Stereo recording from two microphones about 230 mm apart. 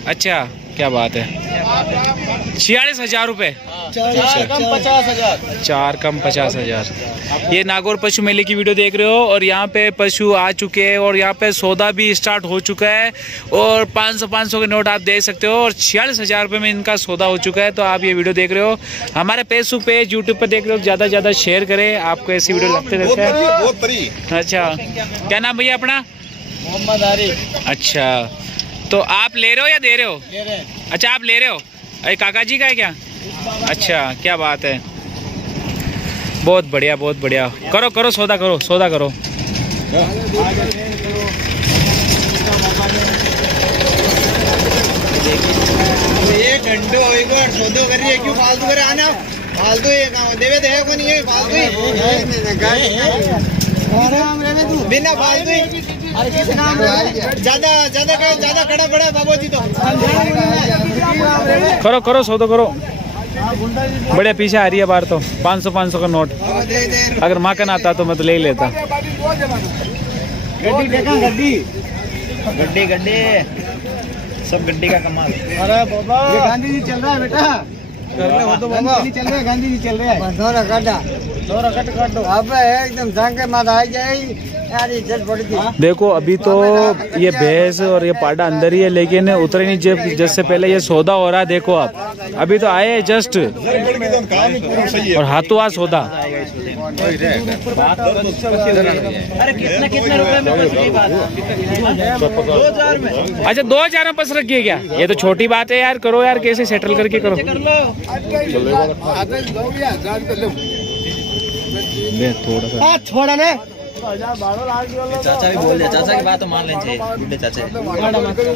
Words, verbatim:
अच्छा, क्या बात है। छियालीस हजार रुपये, चार कम पचास हजार चार कम पचास हजार ये नागौर पशु मेले की वीडियो देख रहे हो और यहाँ पे पशु आ चुके हैं और यहाँ पे सौदा भी स्टार्ट हो चुका है और पाँच सौ पाँच सौ के नोट आप देख सकते हो और छियालीस हजार रुपये में इनका सौदा हो चुका है। तो आप ये वीडियो देख रहे हो, हमारे फेसबुक पेज यूट्यूब पर देख रहे हो, ज़्यादा से ज़्यादा शेयर करें, आपको ऐसी वीडियो लगते रहते हैं। अच्छा, क्या नाम भैया अपना? मोहम्मद आरिफ। अच्छा, तो आप ले रहे हो या दे रहे हो? ले रहे हैं। अच्छा, आप ले रहे हो। अरे काका जी का है क्या? अच्छा, क्या बात है, बहुत बढ़िया बहुत बढ़िया। करो करो सौदा करो सौदा करो। एक घंटे होएगा सौदा कर रही है, क्यों फालतू करे आना? फालतू ये काम देवे देवे को नहीं है, फालतू बिना फालतू ज्यादा ज्यादा ज्यादा कड़ा पड़ा बाबू जी। तो करो करो सौदा करो। बढ़िया पीछे आ रही है बार तो पाँच सौ पाँच सौ का नोट। अगर माकन आता तो मैं तो ले ही लेता। गड्डी गड्डी गड्डी गड्डी सब गड्डी का कमाल। अरे बाबा ये गांधी जी चल रहा है बेटा, कर रहे हो तो बाबा चल रहे हैं, गांधी जी चल रहे हैं। थोड़ा काटा थोड़ा कट काट दो अब एकदम जाके माता आ जाए। देखो अभी तो ये भैंस और ये पाडा अंदर ही है लेकिन उतरे नहीं, जब जिससे पहले ये सौदा हो रहा है। देखो आप अभी तो आए जस्ट और हाथों हाथ सौदा। अरे कितना कितना रुपए में? अच्छा, दो हजार में पस रखिए क्या? ये तो छोटी बात है यार, करो यार, कैसे सेटल करके करो। थोड़ा छोड़ा ना चाचा भी बोल दे, चाचा की बात तो मान लेनी चाहिए, चाचा।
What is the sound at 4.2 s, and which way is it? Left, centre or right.
Speech, left.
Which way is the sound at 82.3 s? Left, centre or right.
Centre.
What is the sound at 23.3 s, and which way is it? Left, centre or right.
Speech, left.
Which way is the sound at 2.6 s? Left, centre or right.
Centre.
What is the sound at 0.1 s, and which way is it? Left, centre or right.
Speech, centre.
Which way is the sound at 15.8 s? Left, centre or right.
Centre.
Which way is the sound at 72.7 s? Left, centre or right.
Left.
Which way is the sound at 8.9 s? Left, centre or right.
Left.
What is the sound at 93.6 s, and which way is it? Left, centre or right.
A man's voice, right.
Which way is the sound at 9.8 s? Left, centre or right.
Centre.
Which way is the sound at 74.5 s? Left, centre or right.
Left.